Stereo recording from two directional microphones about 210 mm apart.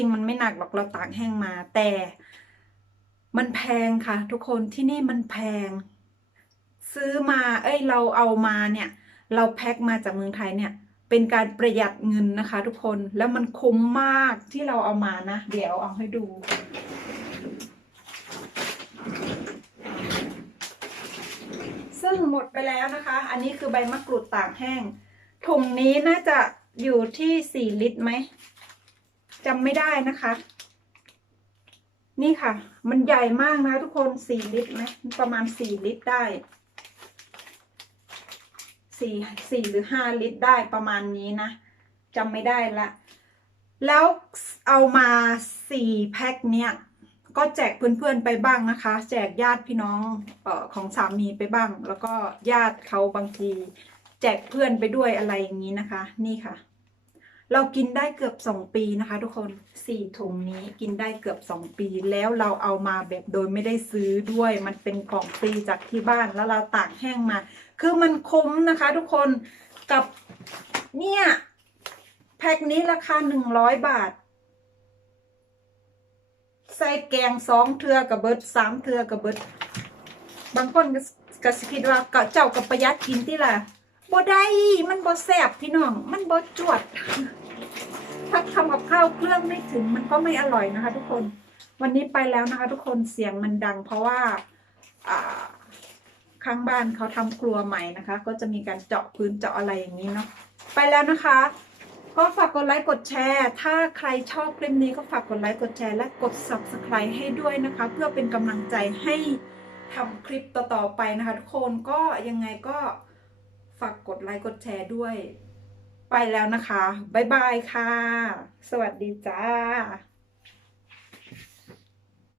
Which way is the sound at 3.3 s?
5° left (ahead or behind).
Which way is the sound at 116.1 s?
Centre (ahead or behind).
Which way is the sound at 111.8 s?
5° left (ahead or behind).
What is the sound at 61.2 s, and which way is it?
A woman's voice, centre (ahead or behind).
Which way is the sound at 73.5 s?
10° left (ahead or behind).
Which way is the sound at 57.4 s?
5° left (ahead or behind).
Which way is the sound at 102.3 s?
20° left (ahead or behind).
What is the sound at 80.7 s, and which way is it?
Speech, 5° left (ahead or behind).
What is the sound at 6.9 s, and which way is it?
Speech, 5° left (ahead or behind).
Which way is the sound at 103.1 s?
5° left (ahead or behind).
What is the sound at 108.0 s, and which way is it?
Speech, centre (ahead or behind).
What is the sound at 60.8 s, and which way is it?
Speech, centre (ahead or behind).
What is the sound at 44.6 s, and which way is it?
Speech, 10° left (ahead or behind).